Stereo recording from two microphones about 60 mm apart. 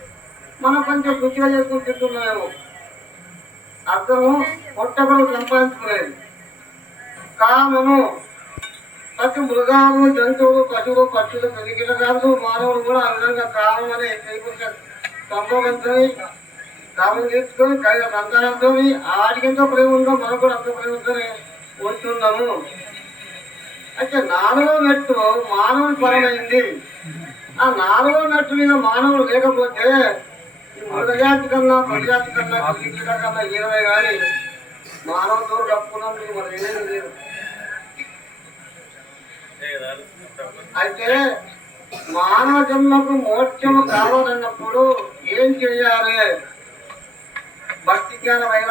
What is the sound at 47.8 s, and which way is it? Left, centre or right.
Speech, centre.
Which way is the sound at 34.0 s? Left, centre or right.
Centre.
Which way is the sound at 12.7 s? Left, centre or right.
Centre.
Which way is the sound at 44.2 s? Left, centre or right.
Left.